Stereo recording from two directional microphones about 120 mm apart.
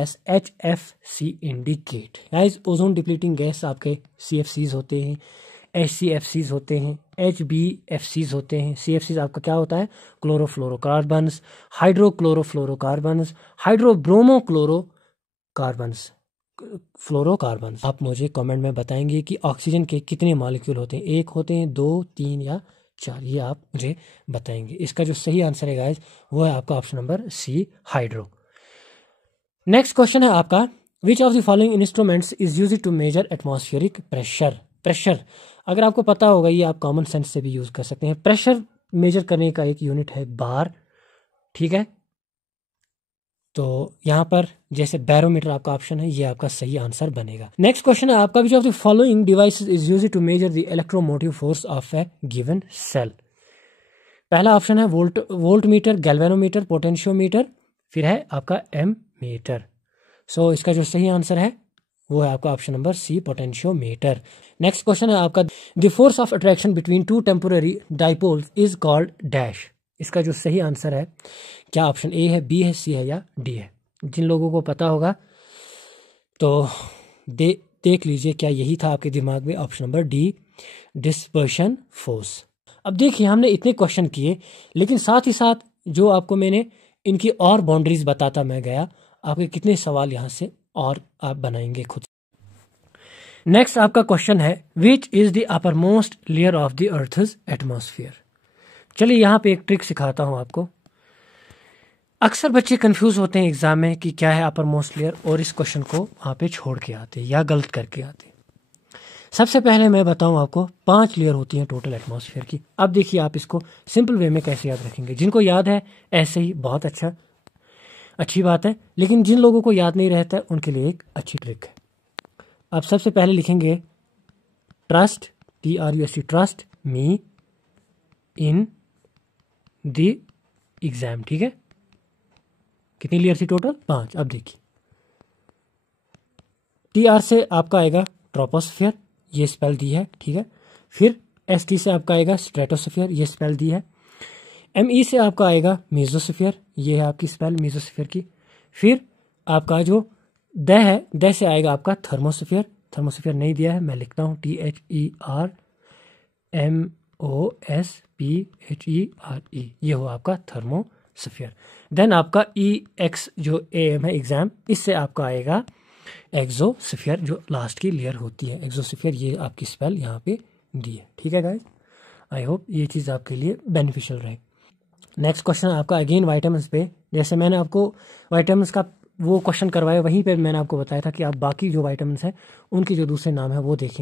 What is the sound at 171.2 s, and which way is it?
Speech, 25° left (ahead or behind).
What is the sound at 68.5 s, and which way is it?
Speech, 35° left (ahead or behind).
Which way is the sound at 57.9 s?
Centre (ahead or behind).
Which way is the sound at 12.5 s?
15° left (ahead or behind).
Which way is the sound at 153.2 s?
15° left (ahead or behind).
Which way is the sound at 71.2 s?
50° left (ahead or behind).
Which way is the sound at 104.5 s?
20° right (ahead or behind).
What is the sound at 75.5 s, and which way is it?
Speech, 45° left (ahead or behind).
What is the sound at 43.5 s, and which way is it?
Speech, 65° left (ahead or behind).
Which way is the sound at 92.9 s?
10° right (ahead or behind).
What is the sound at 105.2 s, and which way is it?
Speech, 10° left (ahead or behind).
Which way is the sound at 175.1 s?
30° left (ahead or behind).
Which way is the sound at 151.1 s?
55° left (ahead or behind).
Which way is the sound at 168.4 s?
30° left (ahead or behind).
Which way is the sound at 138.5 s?
40° left (ahead or behind).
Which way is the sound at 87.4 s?
80° left.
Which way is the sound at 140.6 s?
25° left (ahead or behind).